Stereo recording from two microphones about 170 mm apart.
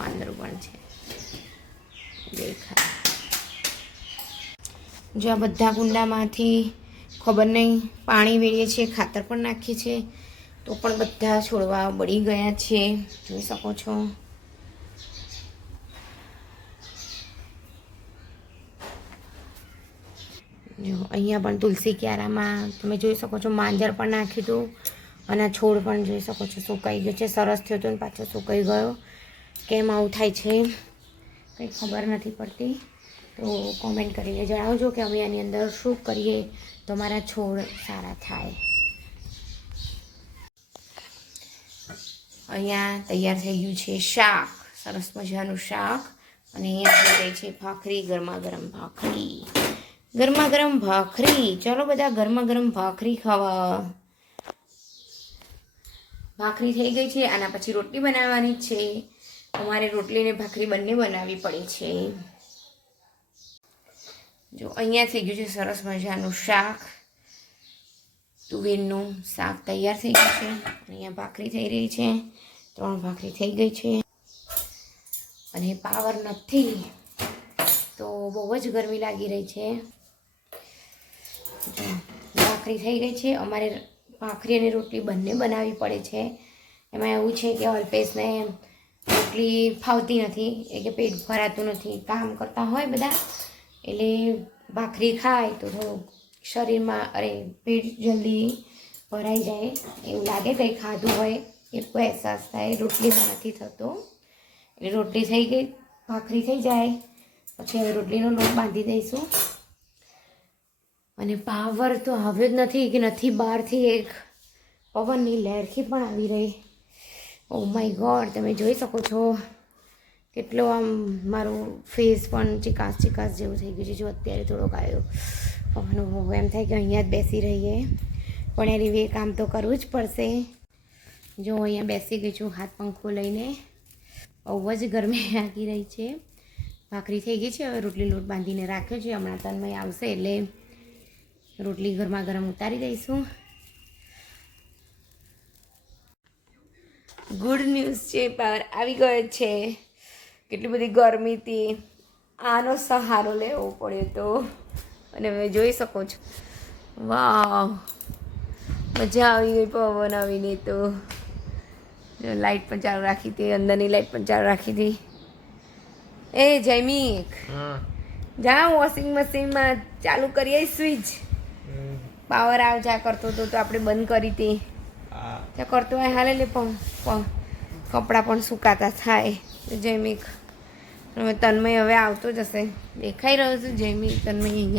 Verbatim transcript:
પાંદડું પણ છે દેખાય. જો આ બધા કુંડામાંથી ખબર નહીં પાણી વેળીએ છીએ, ખાતર પણ નાખીએ છીએ, તો પણ બધા છોડવા બળી ગયા છે, જોઈ શકો છો. જો અહીંયા પણ તુલસી ક્યારામાં તમે જોઈ શકો છો માંજર પણ નાખી દઉં અને છોડ પણ જોઈ શકો છો સુકાઈ ગયો છે. સરસ થયો હતો ને પાછો સુકાઈ ગયો. કેમ આવું થાય છે કંઈ ખબર નથી પડતી, તો કોમેન્ટ કરીને જણાવજો કે અમે આની અંદર શું કરીએ તો મારા છોડ સારા થાય. અહીંયા તૈયાર થઈ ગયું છે શાક, સરસ મજાનું શાક. અને અહીંયા થઈ ગઈ છે ભાખરી, ગરમા ગરમ ભાખરી, ગરમા ગરમ ભાખરી. ચાલો બધા ગરમા ગરમ ભાખરી ખાવા. ભાખરી થઈ ગઈ છે, આના પછી રોટલી બનાવવાની છે. અમારે રોટલી ને ભાખરી બંને બનાવવી પડે છે. જો અહીંયા થઈ ગયું છે સરસ મજાનું શાક, તુવેરનું શાક તૈયાર થઈ ગયું છે. અહીંયા ભાખરી થઈ રહી છે, ત્રણ ભાખરી થઈ ગઈ છે. અને પાવર નથી તો બહુ જ ગરમી લાગી રહી છે. જો ભાખરી થઈ ગઈ છે. અમારે ભાખરી અને રોટલી બંને બનાવવી પડે છે. એમાં એવું છે કે અલ્પેશને રોટલી ફાવતી નથી, એ કે પેટ ભરાતું નથી, કામ કરતા હોય બધા, એટલે ભાખરી ખાય તો થોડુંક શરીરમાં અરે પેટ જલ્દી ભરાઈ જાય એવું લાગે, કંઈ ખાધું હોય એટલો અહેસાસ થાય. રોટલીમાં નથી થતો, એટલે રોટલી થઈ ગઈ, ભાખરી થઈ જાય પછી હવે રોટલીનો લોટ બાંધી દઈશું. અને પાવર તો આવ્યો જ નથી કે નથી, બહારથી એક પવનની લહેરખી પણ આવી રહી. ઓ માય ગોડ, તમે જોઈ શકો છો કેટલો આમ મારું ફેસ પણ ચિકાસ ચિકાસ જેવું થઈ ગયું છે. જો અત્યારે થોડોક આવ્યો પવન, એમ થાય કે અહીંયા જ બેસી રહીએ, પણ એની વે કામ તો કરવું જ પડશે. જો અહીંયા બેસી ગઈ છું હાથ પંખો લઈને, બહુ જ ગરમી લાગી રહી છે. ભાખરી થઈ ગઈ છે, હવે રોટલી લોટ બાંધીને રાખ્યો છે. હમણાં તન્મય આવશે એટલે રોટલી ગરમા ગરમ ઉતારી દઈશું. ગુડ ન્યૂઝ છે, પાવર આવી ગયો છે. કેટલી બધી ગરમી હતી, આનો સહારો લેવો પડ્યો તો. અને હવે જોઈ શકો છો, વાવ મજા આવી ગઈ પવન આવીને. તો લાઇટ પણ ચાલુ રાખી હતી, અંદરની લાઇટ પણ ચાલુ રાખી હતી. એ જયમીક જા વોશિંગ મશીનમાં ચાલુ કરીએ સ્વિચ. પાવર આવ જા કરતો હતો તો આપણે બંધ કરી હતી, ત્યાં કરતો હોય હાલે લે પણ કપડાં પણ સુકાતા થાય. જયમીક હવે તન્મય હવે આવતો જ હશે, દેખાઈ રહ્યો છે જયમીક તન્મય અહીંયા.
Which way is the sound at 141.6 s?
Centre (ahead or behind).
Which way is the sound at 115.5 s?
15° right (ahead or behind).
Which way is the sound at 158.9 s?
Centre (ahead or behind).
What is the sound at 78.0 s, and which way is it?
Cutlery, centre (ahead or behind).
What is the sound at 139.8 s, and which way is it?
Speech, centre (ahead or behind).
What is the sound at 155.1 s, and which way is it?
Speech, 5° right (ahead or behind).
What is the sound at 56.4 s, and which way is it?
A woman's voice, 25° left (ahead or behind).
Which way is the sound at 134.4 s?
Centre (ahead or behind).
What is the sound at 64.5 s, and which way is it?
Speech, centre (ahead or behind).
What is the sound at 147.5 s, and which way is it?
A woman's voice, 5° left (ahead or behind).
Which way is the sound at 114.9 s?
15° right (ahead or behind).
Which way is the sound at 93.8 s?
Centre (ahead or behind).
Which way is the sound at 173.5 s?
10° right (ahead or behind).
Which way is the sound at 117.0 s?
5° right (ahead or behind).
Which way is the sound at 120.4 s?
10° left (ahead or behind).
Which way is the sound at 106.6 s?
5° right (ahead or behind).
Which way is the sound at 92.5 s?
5° right (ahead or behind).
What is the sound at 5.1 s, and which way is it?
A woman's voice, 10° left (ahead or behind).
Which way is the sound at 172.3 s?
10° right (ahead or behind).